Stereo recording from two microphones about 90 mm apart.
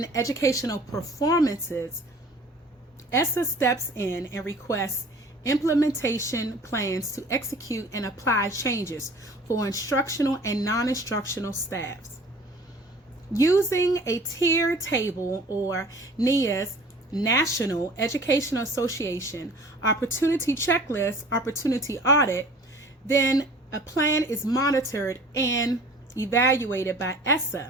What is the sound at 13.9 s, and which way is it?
A woman's voice, 35° left (ahead or behind).